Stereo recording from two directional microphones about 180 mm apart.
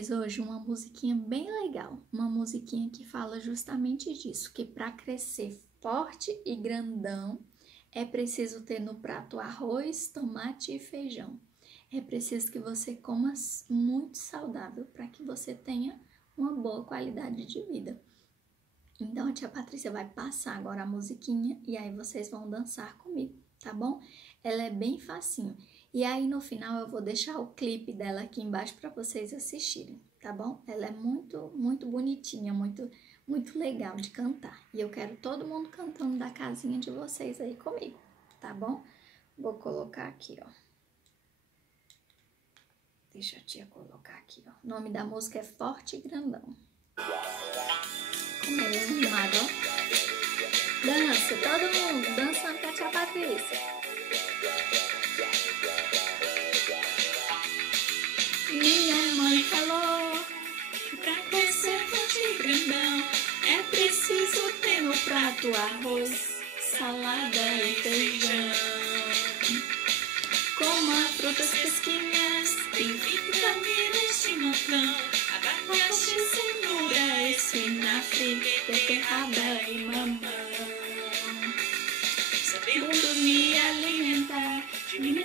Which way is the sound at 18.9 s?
5° right (ahead or behind).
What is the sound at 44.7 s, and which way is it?
Speech, 5° right (ahead or behind).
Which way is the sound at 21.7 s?
5° right (ahead or behind).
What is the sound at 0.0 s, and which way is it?
Speech, 5° right (ahead or behind).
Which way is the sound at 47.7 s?
35° right (ahead or behind).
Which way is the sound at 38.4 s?
Centre (ahead or behind).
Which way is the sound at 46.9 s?
5° right (ahead or behind).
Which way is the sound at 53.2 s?
40° right (ahead or behind).